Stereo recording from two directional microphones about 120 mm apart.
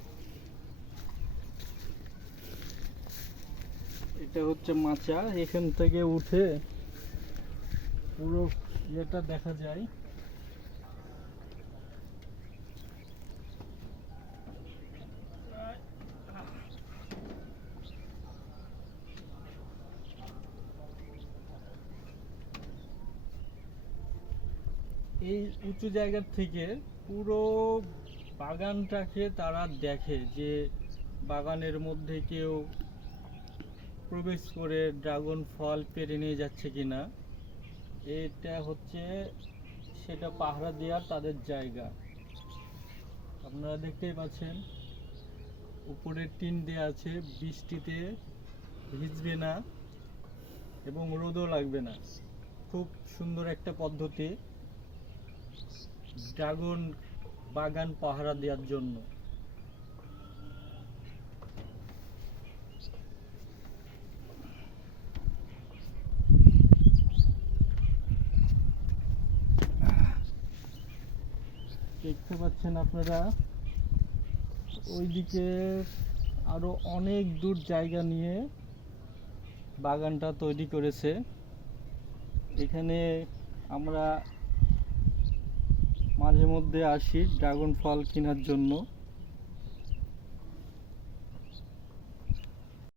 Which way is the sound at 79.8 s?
10° left (ahead or behind).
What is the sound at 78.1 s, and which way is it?
Speech, 10° left (ahead or behind).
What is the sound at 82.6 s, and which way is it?
Speech, 10° right (ahead or behind).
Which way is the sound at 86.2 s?
10° right (ahead or behind).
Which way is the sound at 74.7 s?
Centre (ahead or behind).